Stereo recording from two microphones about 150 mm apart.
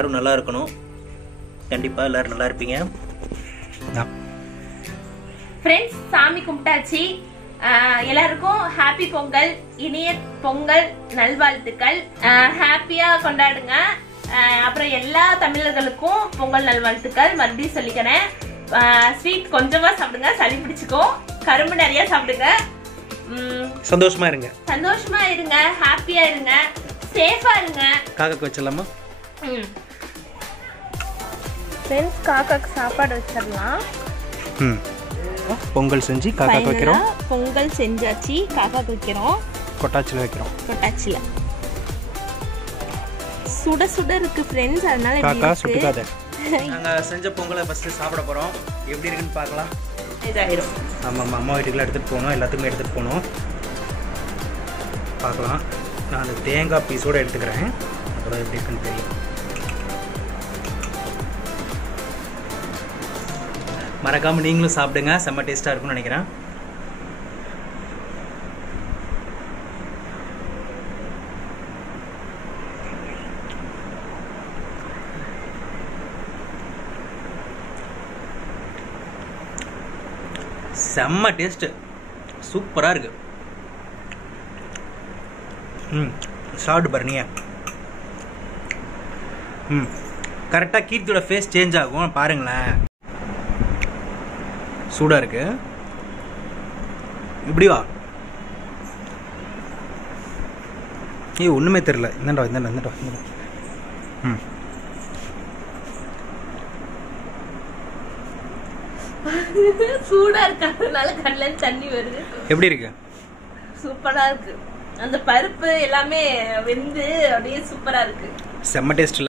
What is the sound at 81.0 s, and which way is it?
Speech, centre (ahead or behind).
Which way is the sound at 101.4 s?
20° left (ahead or behind).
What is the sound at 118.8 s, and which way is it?
Speech, centre (ahead or behind).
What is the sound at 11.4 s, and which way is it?
A woman's voice, centre (ahead or behind).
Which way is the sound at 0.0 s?
40° right (ahead or behind).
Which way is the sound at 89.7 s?
5° left (ahead or behind).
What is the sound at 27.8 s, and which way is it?
Speech, centre (ahead or behind).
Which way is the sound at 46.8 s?
Centre (ahead or behind).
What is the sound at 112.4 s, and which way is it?
Speech, centre (ahead or behind).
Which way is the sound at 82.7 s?
5° left (ahead or behind).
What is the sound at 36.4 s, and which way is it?
Speech, 50° right (ahead or behind).